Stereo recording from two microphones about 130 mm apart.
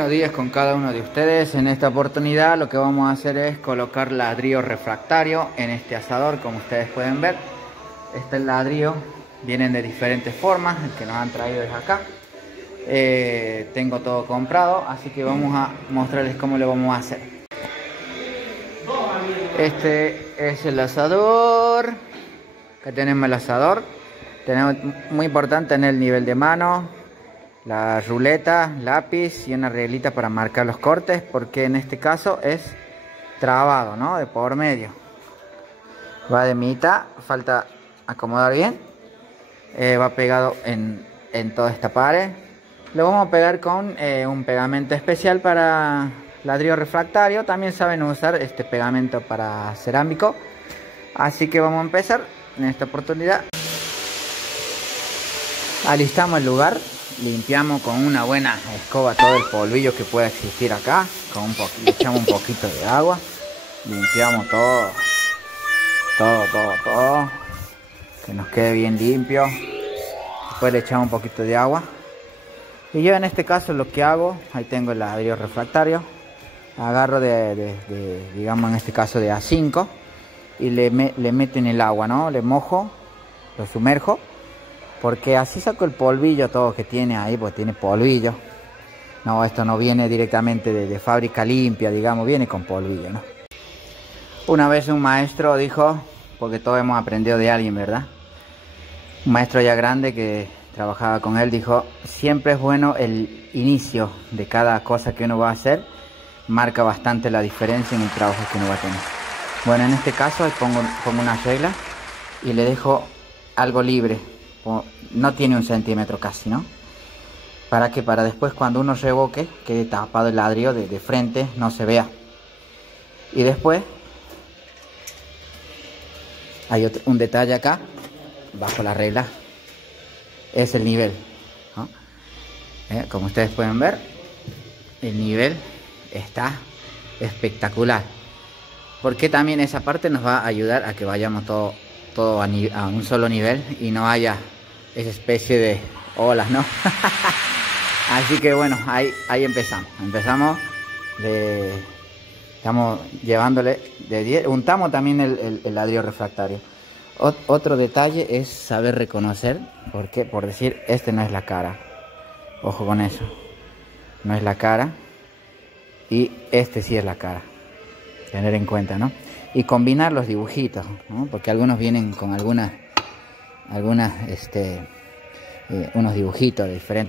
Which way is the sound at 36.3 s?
20° left (ahead or behind).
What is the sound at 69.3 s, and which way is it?
Music, centre (ahead or behind).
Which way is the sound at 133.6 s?
10° right (ahead or behind).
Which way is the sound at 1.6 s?
30° left (ahead or behind).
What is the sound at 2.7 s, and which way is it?
Speech, 35° left (ahead or behind).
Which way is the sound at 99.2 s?
10° left (ahead or behind).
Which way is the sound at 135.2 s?
Centre (ahead or behind).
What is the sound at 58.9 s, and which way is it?
Speech, 20° left (ahead or behind).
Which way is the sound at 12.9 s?
20° left (ahead or behind).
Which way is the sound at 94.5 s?
10° left (ahead or behind).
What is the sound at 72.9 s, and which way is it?
Speech, 15° left (ahead or behind).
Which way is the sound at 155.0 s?
20° left (ahead or behind).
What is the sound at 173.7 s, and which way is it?
Speech, 35° left (ahead or behind).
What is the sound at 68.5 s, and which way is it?
Speech, 15° left (ahead or behind).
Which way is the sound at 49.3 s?
30° left (ahead or behind).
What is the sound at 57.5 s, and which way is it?
Speech, 10° left (ahead or behind).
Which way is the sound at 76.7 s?
25° left (ahead or behind).